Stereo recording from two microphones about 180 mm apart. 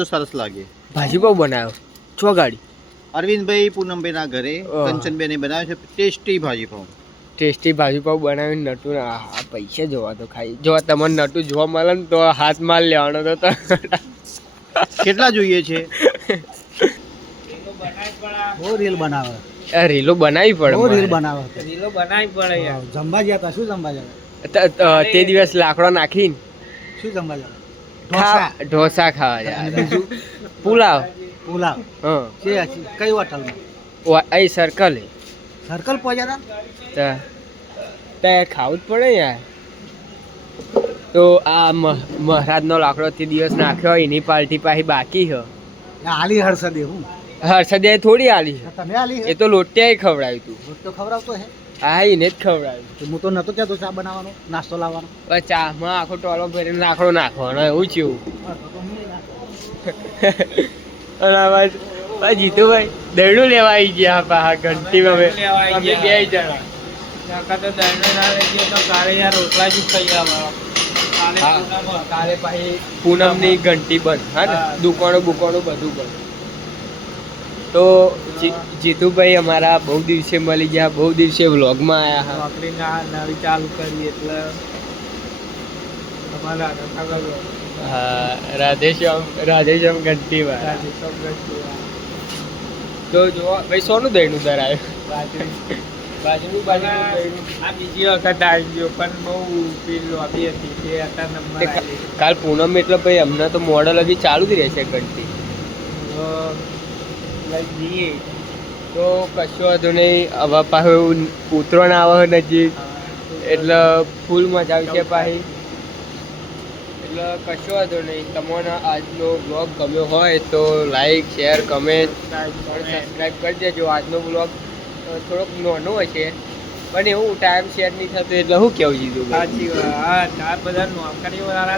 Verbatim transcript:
સરસ લાગે. ભાજી બહુ બનાવ્યો ચોગાડી. અરવિંદભાઈ પૂનમભાઈ ના ઘરે કંચનબેન બનાવ્યો છે ટેસ્ટી ભાજી પાઉં. ટેસ્ટી ભાજી પાઉં બનાવીને નટુ હા પૈસા જોવા તો ખાઈ જોવા તમને નટુ જોવા મળે ને તો હાથ માર લેવાનો તો કેટલા જોઈએ છે? બહુ રીલ બનાવે. રીલો બનાવી પડે. બહુ રીલ બનાવે. રીલો બનાવી પડે યાર. જમવા ગયા હતા. શું જમવા ગયા? તે દિવસ લાકડો નાખીને શું જમવા ગયા? ઢોસા. ઢોસા ખાવા ગયા. બીજું પુલાવ. પુલાવ હા કઈ હોટલમાં? અહીં સર્કલ. સર્કલ પહોંચ્યા હતા ત્યાં ખાવું જ પડે યાર. તો આ મહારાજનો લાકડો તે દિવસ નાખ્યો એની પાર્ટી પાછી બાકી હ. આલી હર્ષદે હું હર્ષદે થોડી આલી તમે આલી એ તો લોટિયાએ ખવડાવ્યું તું. લોટો ખવડાવતો હે? હા એને જ ખવડાવ્યું. હું તો નતો કહેતો ચા બનાવવાનો નાસ્તો લાવવાનો. બસ ચામાં આખો ટોલો ભરીને લાકડો નાખવાનો એવું થયું. અને જીતુભાઈ દરડું લેવા આવી ગયા પા ઘંટીમાં અમે અમે બે જણા તો દરડું ના લઈ ગયો તો કાલે યાર રોટલા જ ખાઈ ગયા. કાલે પછી પૂનમની ઘંટી બંધ હા ને દુકાનો બુકાનો બધું બંધ. તો જીતુભાઈ અમારા બહુ દિવસે મળી ગયા. બહુ દિવસે વ્લોગમાં આવ્યા. નોકરી નવી ચાલુ કરી એટલે અમારા હા રાધેશ્યામ રાધેશ્યામ ઘંટી રાધેશ્યામ ઘંટી. તો જો ભાઈ સોનું દહીંનું દર આવ્યું. બાજુનું બાજુનું આ બીજી વખત આવી ગયો પણ બહુ પીલ લોબી હતી તે અત્યારે નંબર કાલ પૂનમ એટલે ભાઈ અમને તો મોડલ હજી ચાલુ જ રહેશે ઘંટી. જઈએ તો કશું વાંધો નહીં. હવે પાછું ઉતરણ આવે નજીક એટલે ફૂલ મજા આવશે પાછી. એટલે કશો વાંધો નહીં. તમને આજનો બ્લોગ ગમ્યો હોય તો લાઈક શેર કમેન્ટ સબસ્ક્રાઈબ કરી દેજો. આજનો બ્લોગ થોડોક નાનો હશે પણ એવું ટાઈમ શેર નહીં થતો એટલે હું કેવું જીધું. સાચી વાત. હા બધા નોકરીવાળા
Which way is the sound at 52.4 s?
40° right (ahead or behind).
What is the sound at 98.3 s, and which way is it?
Speech, 5° right (ahead or behind).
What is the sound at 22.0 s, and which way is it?
Speech, 80° left.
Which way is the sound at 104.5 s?
15° right (ahead or behind).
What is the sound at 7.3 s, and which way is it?
Speech, 15° left (ahead or behind).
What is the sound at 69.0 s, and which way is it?
Speech, 15° right (ahead or behind).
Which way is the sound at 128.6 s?
Centre (ahead or behind).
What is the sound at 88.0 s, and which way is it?
Vehicle, 5° left (ahead or behind).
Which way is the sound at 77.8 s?
15° right (ahead or behind).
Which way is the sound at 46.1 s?
5° left (ahead or behind).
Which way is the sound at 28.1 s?
10° right (ahead or behind).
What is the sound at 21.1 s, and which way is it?
Speech, 10° left (ahead or behind).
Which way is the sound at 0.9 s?
15° left (ahead or behind).